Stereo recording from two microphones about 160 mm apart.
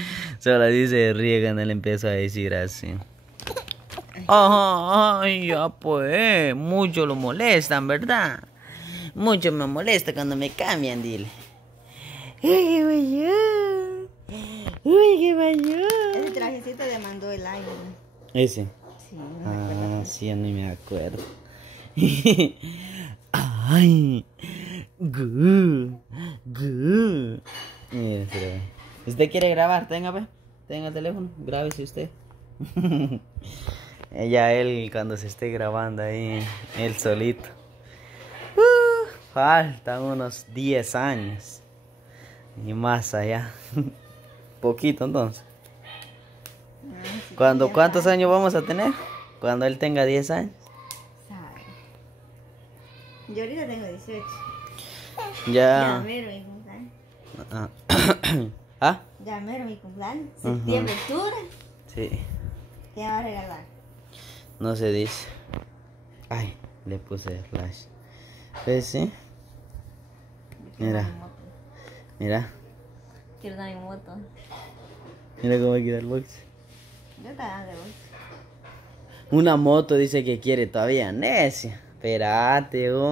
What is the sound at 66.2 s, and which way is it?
Speech, 15° right (ahead or behind).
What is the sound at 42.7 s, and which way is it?
Speech, 5° right (ahead or behind).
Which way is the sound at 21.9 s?
45° right (ahead or behind).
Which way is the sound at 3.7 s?
10° left (ahead or behind).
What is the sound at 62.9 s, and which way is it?
A woman's voice, 20° left (ahead or behind).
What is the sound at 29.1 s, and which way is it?
Speech, 40° right (ahead or behind).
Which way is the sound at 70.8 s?
20° right (ahead or behind).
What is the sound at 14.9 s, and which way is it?
Speech, 45° right (ahead or behind).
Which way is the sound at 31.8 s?
45° right (ahead or behind).